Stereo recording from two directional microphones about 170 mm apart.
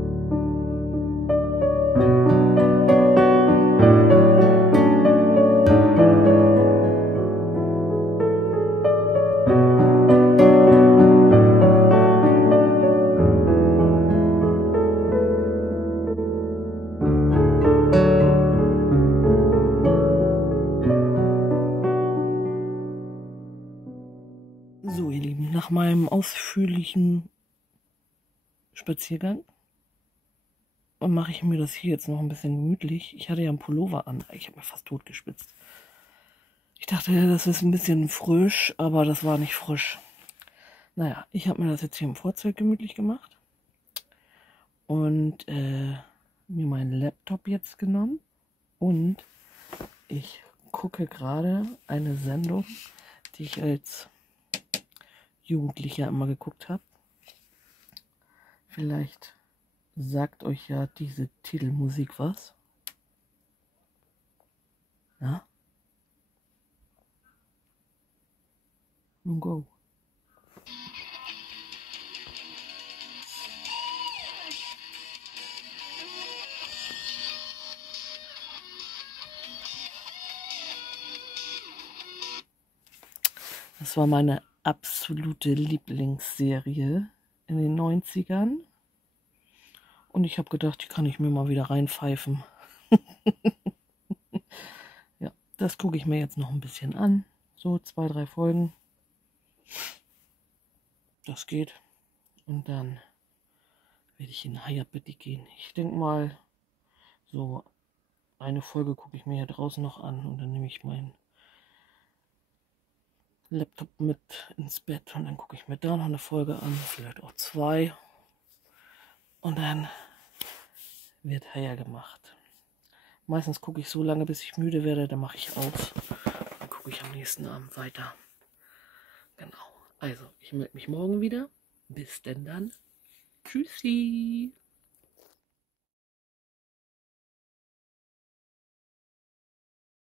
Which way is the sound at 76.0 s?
60° right (ahead or behind).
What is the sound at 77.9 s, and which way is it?
Music, 25° right (ahead or behind).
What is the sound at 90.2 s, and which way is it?
Speech, 10° right (ahead or behind).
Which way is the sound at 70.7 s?
65° right (ahead or behind).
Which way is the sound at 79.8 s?
50° right (ahead or behind).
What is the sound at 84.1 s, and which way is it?
Speech, centre (ahead or behind).